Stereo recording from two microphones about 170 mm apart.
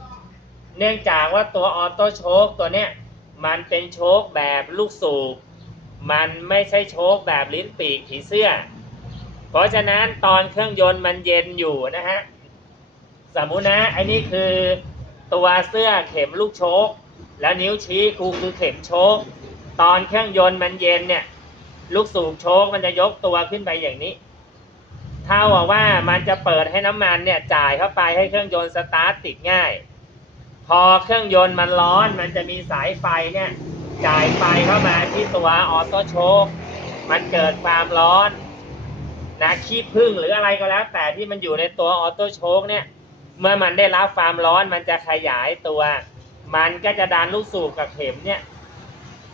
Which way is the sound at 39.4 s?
20° left (ahead or behind).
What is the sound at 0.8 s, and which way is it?
Speech, 15° left (ahead or behind).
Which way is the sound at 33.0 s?
15° left (ahead or behind).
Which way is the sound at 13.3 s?
20° left (ahead or behind).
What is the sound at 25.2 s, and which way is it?
A man's voice, 20° left (ahead or behind).